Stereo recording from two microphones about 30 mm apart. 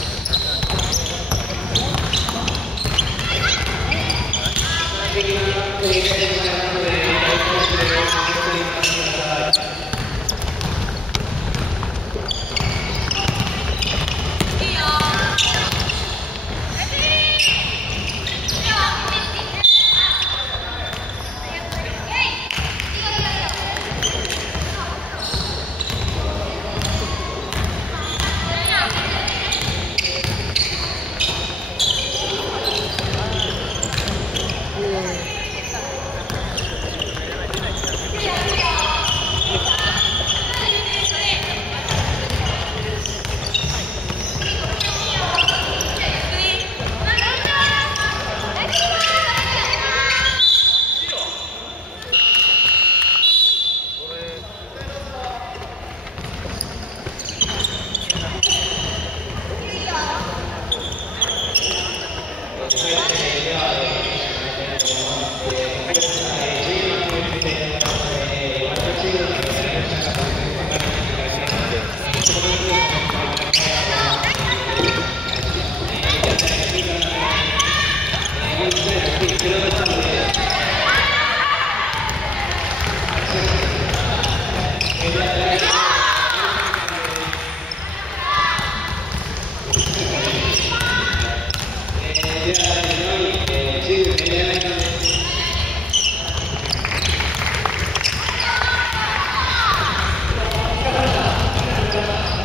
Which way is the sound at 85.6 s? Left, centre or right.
Right.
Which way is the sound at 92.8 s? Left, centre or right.
Centre.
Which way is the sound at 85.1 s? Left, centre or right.
Right.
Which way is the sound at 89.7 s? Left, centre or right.
Right.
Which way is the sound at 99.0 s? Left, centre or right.
Right.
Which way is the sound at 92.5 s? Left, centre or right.
Right.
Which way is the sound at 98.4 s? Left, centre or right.
Right.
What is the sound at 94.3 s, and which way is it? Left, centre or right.
Music, right.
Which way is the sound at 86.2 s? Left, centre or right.
Right.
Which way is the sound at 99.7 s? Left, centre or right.
Right.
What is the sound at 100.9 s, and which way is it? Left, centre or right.
Basketball bounce, centre.